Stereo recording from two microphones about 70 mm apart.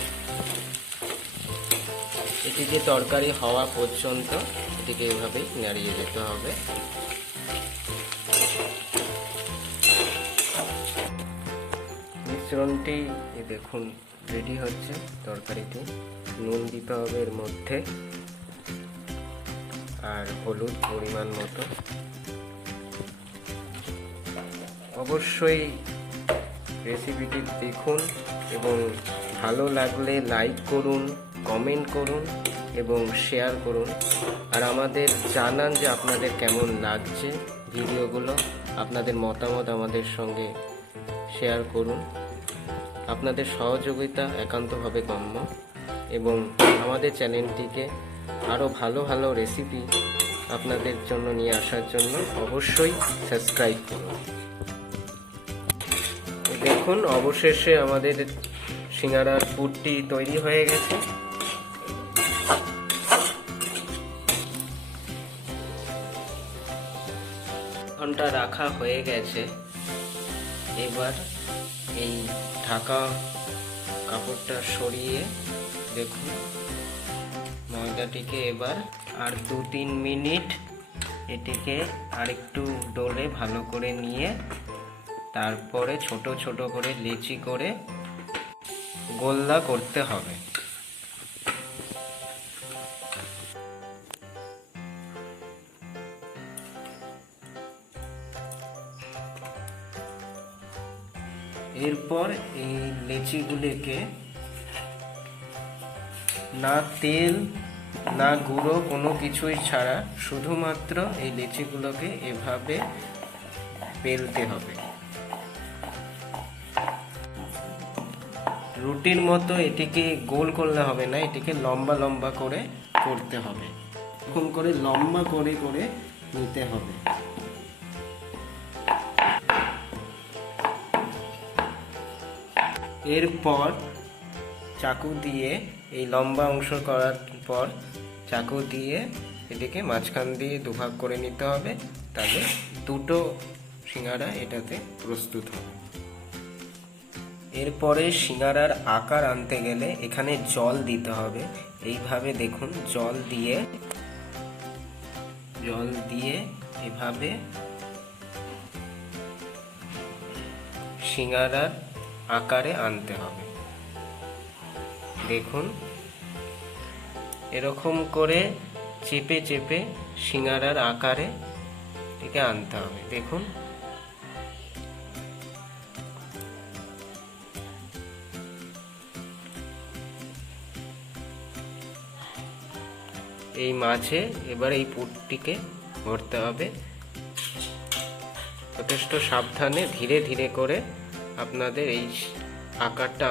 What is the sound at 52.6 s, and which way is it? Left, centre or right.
Speech, right.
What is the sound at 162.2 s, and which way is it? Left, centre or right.
Speech, centre.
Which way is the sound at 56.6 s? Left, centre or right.
Right.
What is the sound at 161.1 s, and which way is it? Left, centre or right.
Music, centre.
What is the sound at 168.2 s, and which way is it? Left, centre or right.
Speech, right.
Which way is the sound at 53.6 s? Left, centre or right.
Right.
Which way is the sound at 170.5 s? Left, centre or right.
Right.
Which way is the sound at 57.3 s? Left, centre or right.
Right.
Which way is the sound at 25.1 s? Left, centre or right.
Right.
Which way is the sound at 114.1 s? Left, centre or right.
Centre.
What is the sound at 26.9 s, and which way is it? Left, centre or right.
Speech, right.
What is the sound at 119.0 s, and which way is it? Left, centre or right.
Speech, centre.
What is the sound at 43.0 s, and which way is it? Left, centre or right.
Speech, right.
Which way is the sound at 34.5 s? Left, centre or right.
Right.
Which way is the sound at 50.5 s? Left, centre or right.
Right.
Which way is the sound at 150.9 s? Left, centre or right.
Centre.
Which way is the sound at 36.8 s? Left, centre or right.
Right.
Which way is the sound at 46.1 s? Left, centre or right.
Right.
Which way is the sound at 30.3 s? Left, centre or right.
Right.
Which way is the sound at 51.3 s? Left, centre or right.
Right.